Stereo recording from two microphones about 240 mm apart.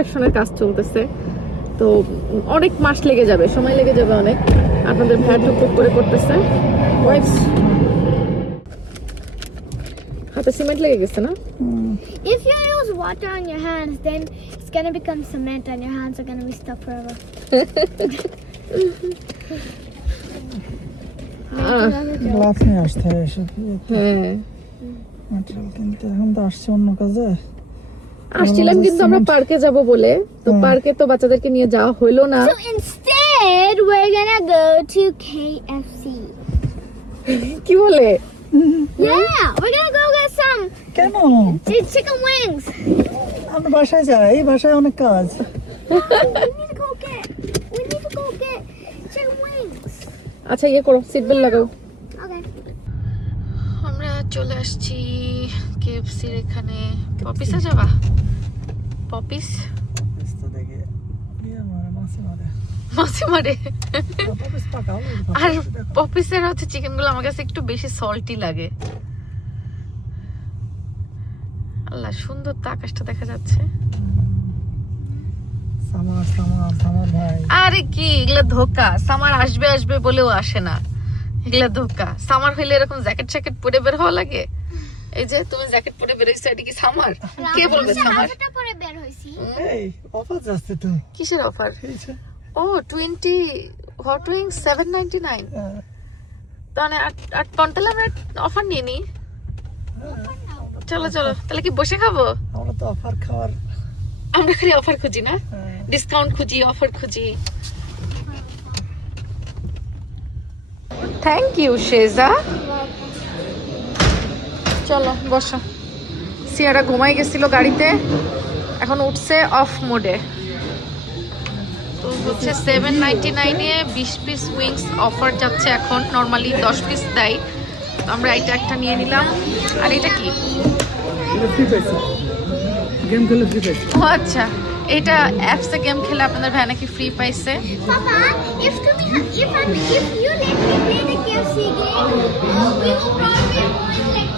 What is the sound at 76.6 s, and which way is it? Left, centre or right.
Speech, centre.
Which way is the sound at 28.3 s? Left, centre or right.
Centre.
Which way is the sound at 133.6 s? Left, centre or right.
Centre.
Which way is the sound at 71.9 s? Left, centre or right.
Centre.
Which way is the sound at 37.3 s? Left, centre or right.
Centre.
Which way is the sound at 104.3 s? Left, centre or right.
Left.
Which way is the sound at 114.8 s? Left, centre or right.
Centre.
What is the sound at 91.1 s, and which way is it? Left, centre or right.
Speech, centre.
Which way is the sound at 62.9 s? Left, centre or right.
Centre.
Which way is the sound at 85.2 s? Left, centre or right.
Centre.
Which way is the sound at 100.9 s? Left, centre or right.
Centre.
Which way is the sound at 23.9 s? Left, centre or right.
Centre.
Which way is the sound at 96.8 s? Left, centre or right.
Centre.